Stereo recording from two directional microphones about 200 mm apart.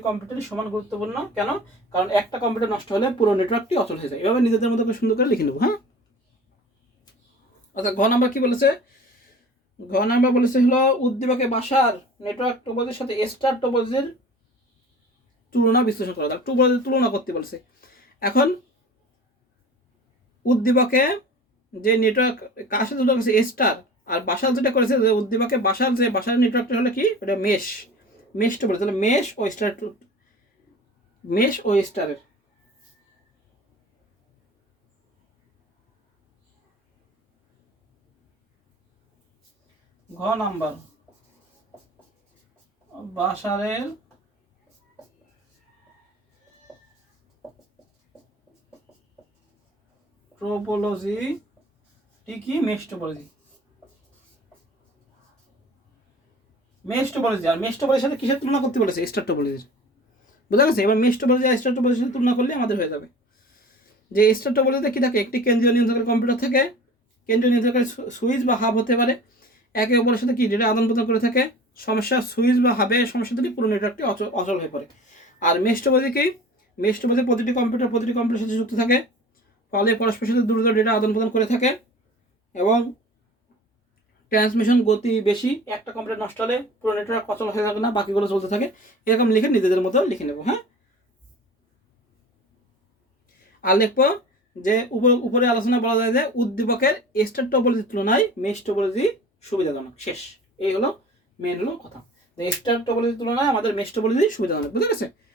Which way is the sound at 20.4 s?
45° left (ahead or behind).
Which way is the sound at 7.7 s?
40° left (ahead or behind).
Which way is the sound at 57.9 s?
30° left (ahead or behind).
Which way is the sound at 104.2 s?
40° left (ahead or behind).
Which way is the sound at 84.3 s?
45° left (ahead or behind).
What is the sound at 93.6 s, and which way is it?
Speech, 45° left (ahead or behind).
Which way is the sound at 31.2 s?
45° left (ahead or behind).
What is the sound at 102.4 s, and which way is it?
Speech, 25° left (ahead or behind).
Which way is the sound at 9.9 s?
45° left (ahead or behind).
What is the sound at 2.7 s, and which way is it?
Speech, 25° left (ahead or behind).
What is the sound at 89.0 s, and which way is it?
Speech, 45° left (ahead or behind).